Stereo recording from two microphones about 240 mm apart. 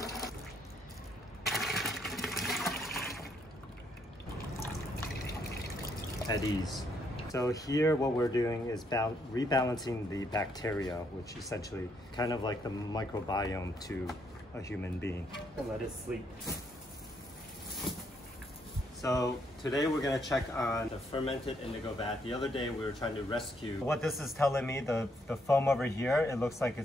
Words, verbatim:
at ease. So here what we're doing is rebalancing the bacteria, which essentially kind of like the microbiome to a human being. And let it sleep. So today we're going to check on the fermented indigo vat. The other day we were trying to rescue. What this is telling me, the, the foam over here, it looks like it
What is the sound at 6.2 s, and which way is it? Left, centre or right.
Speech, centre.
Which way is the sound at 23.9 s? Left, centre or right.
Centre.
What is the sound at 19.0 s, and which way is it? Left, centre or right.
A man's voice, centre.